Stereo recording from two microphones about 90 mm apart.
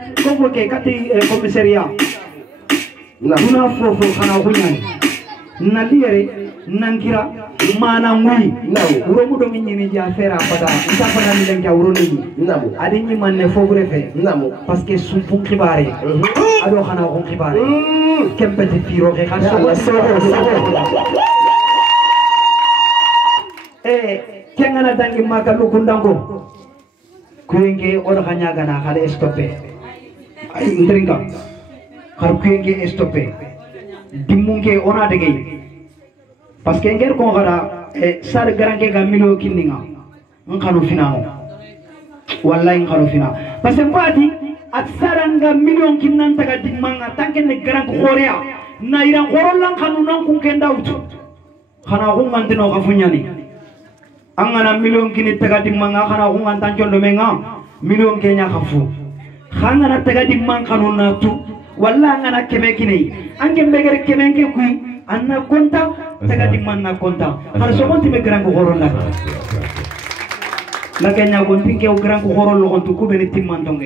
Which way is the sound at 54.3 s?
25° left (ahead or behind).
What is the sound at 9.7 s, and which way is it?
Speech, 15° left (ahead or behind).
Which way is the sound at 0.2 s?
20° left (ahead or behind).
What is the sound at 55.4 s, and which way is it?
Speech, 25° left (ahead or behind).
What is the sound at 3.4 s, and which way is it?
A man's voice, 25° left (ahead or behind).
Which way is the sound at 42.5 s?
25° left (ahead or behind).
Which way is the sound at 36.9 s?
25° left (ahead or behind).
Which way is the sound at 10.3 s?
40° left (ahead or behind).